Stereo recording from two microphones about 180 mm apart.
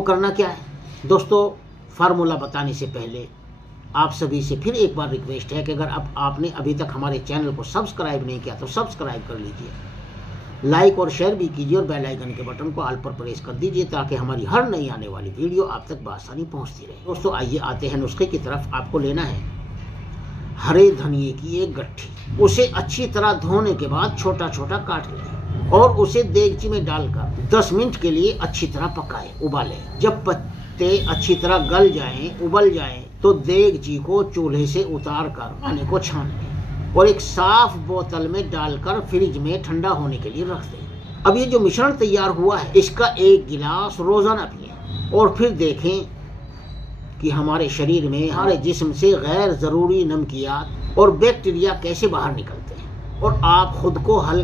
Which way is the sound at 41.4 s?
15° left (ahead or behind).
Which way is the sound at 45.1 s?
15° left (ahead or behind).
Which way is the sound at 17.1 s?
15° left (ahead or behind).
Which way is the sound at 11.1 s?
15° left (ahead or behind).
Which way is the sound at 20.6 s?
15° left (ahead or behind).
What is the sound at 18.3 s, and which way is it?
Speech, 10° left (ahead or behind).